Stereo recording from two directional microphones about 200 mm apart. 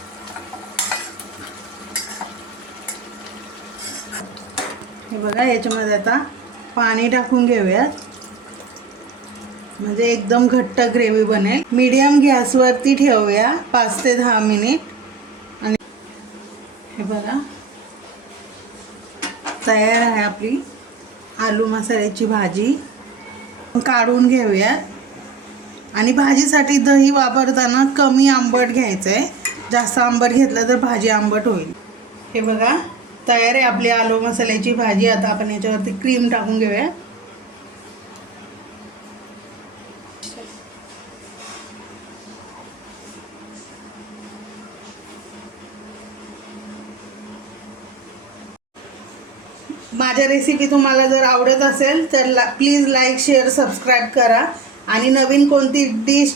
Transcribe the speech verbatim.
हे बघा, याच्यामध्ये आता पाणी टाकून घेऊयात, म्हणजे एकदम घट्ट ग्रेव्ही बनेल. मीडियम गॅसवरती ठेवूया पाच ते दहा मिनिट. आणि हे बघा, तयार आहे आपली आलू मसाल्याची भाजी. काढून घेऊयात. आणि भाजीसाठी दही वापरताना कमी आंबट घ्यायचं आहे, जास्त आंबट घेतलं तर भाजी आंबट होईल. हे बघा, तयार आहे आपली आलू मसाल्याची भाजी. आता आपण याच्यावरती क्रीम टाकून घेऊया. माझ्या रेसिपी तुम्हाला जर आवडत असेल तर ला प्लीज लाईक शेअर सबस्क्राईब करा. आणि नवीन कोणती डिश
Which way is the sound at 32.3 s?
45° right (ahead or behind).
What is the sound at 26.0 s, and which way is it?
A woman's voice, 65° right (ahead or behind).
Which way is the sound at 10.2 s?
55° right (ahead or behind).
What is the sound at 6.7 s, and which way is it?
A woman's voice, 55° right (ahead or behind).